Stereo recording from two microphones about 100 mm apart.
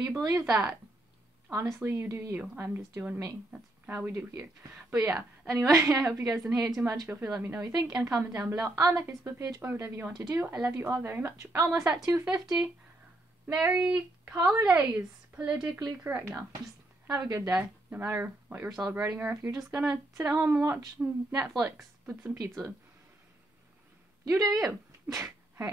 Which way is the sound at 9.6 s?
25° right (ahead or behind).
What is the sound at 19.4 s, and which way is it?
Speech, 35° right (ahead or behind).